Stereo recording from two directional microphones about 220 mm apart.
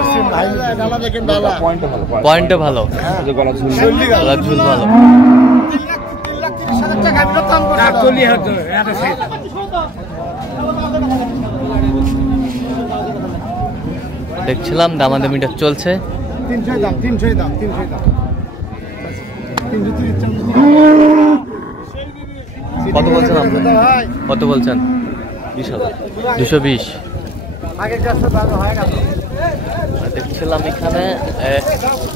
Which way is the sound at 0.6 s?
5° left (ahead or behind).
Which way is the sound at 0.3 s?
15° left (ahead or behind).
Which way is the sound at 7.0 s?
20° left (ahead or behind).